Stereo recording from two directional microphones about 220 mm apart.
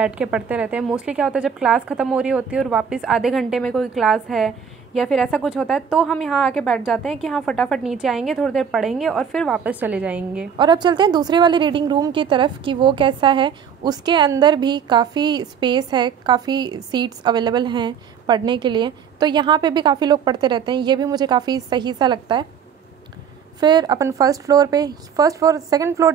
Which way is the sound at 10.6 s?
20° right (ahead or behind).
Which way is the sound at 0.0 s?
5° right (ahead or behind).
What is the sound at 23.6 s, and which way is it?
Speech, 20° right (ahead or behind).